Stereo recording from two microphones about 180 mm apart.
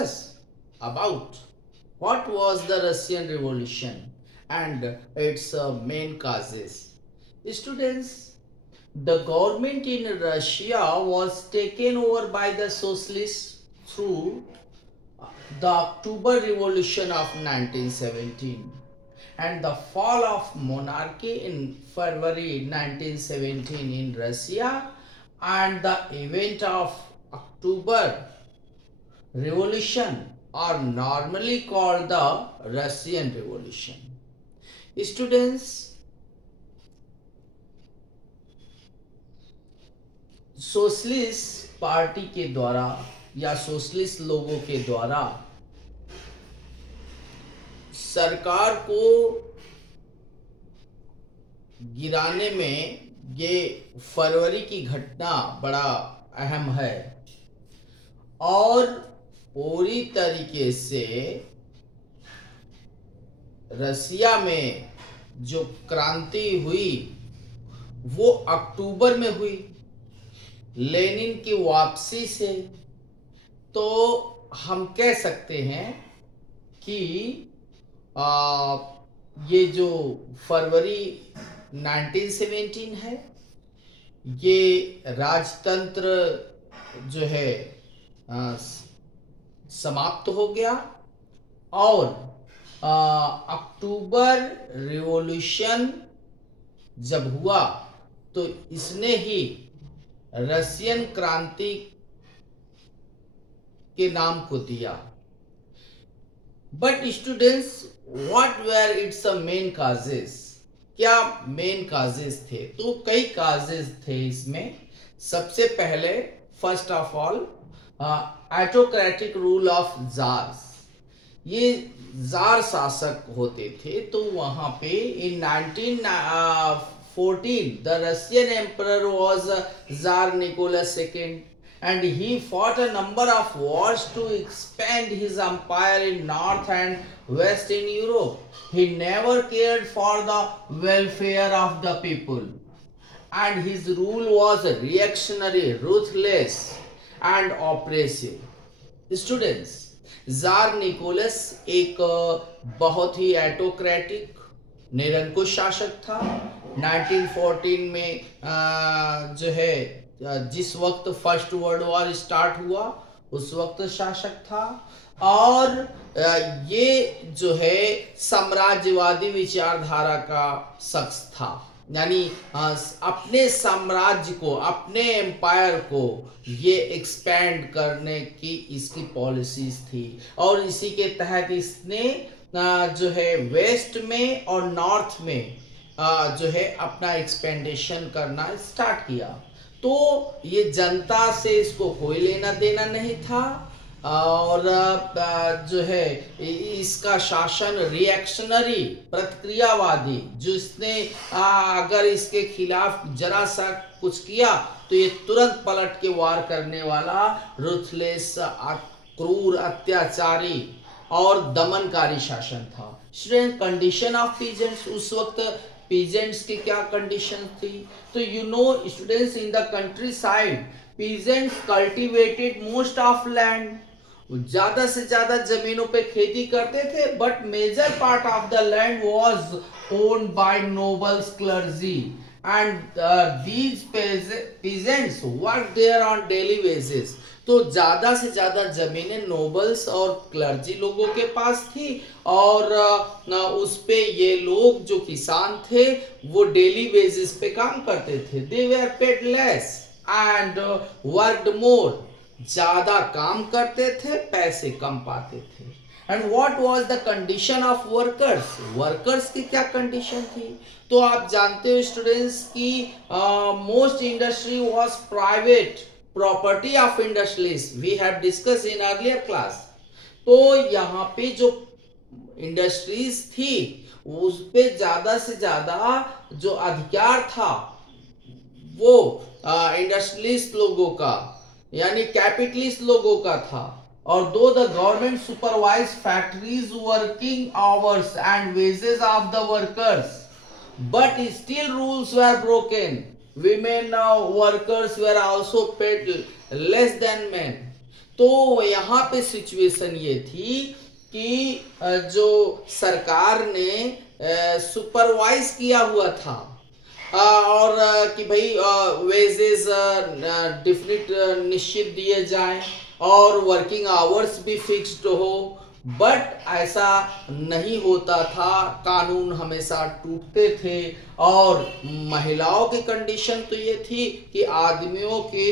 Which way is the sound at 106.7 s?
25° left (ahead or behind).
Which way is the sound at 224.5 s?
25° left (ahead or behind).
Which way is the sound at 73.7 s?
35° left (ahead or behind).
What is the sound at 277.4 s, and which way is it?
A man's voice, 30° left (ahead or behind).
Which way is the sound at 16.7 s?
30° left (ahead or behind).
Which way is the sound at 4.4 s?
25° left (ahead or behind).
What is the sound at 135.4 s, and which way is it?
A man's voice, 25° left (ahead or behind).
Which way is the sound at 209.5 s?
25° left (ahead or behind).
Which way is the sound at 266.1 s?
35° left (ahead or behind).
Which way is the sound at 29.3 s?
20° left (ahead or behind).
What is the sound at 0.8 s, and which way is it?
A man's voice, 30° left (ahead or behind).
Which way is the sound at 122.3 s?
25° left (ahead or behind).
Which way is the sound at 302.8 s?
25° left (ahead or behind).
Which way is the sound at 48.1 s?
30° left (ahead or behind).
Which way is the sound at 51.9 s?
30° left (ahead or behind).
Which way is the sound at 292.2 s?
30° left (ahead or behind).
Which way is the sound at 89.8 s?
30° left (ahead or behind).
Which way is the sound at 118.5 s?
25° left (ahead or behind).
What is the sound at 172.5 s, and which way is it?
Speech, 30° left (ahead or behind).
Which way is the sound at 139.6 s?
20° left (ahead or behind).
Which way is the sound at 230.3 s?
20° left (ahead or behind).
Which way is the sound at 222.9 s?
15° left (ahead or behind).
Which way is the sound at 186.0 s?
35° left (ahead or behind).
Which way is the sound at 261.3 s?
30° left (ahead or behind).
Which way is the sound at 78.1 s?
30° left (ahead or behind).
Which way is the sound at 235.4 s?
30° left (ahead or behind).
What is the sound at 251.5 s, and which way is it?
Speech, 30° left (ahead or behind).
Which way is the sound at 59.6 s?
30° left (ahead or behind).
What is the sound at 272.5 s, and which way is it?
Speech, 35° left (ahead or behind).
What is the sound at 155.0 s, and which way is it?
Speech, 30° left (ahead or behind).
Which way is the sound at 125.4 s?
25° left (ahead or behind).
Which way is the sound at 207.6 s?
35° left (ahead or behind).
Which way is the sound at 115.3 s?
30° left (ahead or behind).